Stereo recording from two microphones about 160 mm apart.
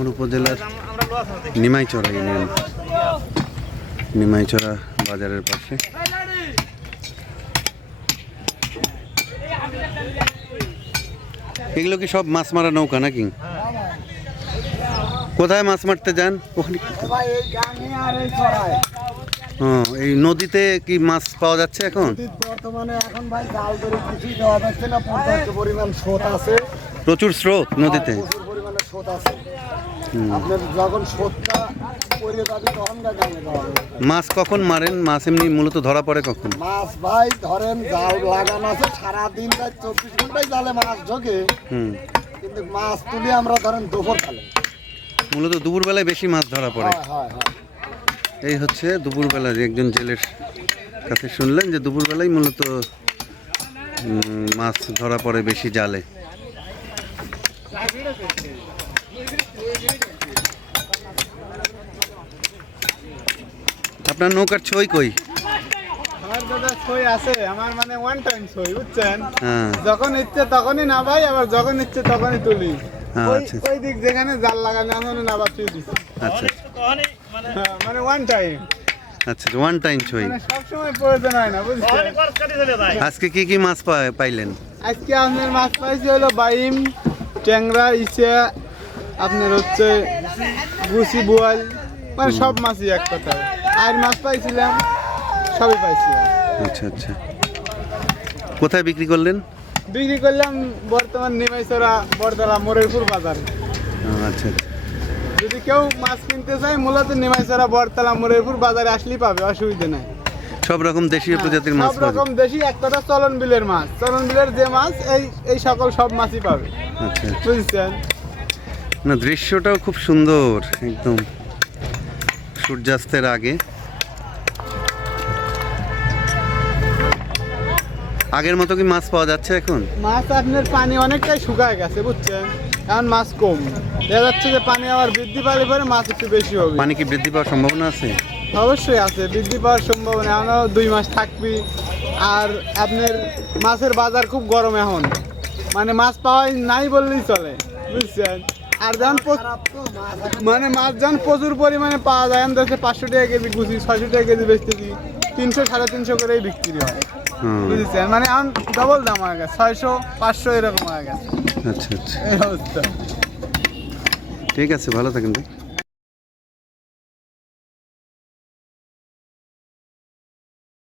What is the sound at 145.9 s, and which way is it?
Speech, 40° right (ahead or behind).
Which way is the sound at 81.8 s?
50° left (ahead or behind).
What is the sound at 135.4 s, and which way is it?
Speech, 15° right (ahead or behind).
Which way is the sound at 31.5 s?
20° right (ahead or behind).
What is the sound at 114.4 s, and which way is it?
Speech, 10° right (ahead or behind).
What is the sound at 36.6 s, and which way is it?
Speech, 10° right (ahead or behind).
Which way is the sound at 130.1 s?
35° right (ahead or behind).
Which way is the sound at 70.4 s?
30° right (ahead or behind).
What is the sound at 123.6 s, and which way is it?
Chop, 45° left (ahead or behind).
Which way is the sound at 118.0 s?
55° left (ahead or behind).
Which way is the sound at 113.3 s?
35° right (ahead or behind).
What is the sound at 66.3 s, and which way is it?
A man's voice, 40° right (ahead or behind).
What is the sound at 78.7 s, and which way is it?
Chop, 55° left (ahead or behind).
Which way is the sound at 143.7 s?
15° right (ahead or behind).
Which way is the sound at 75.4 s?
55° left (ahead or behind).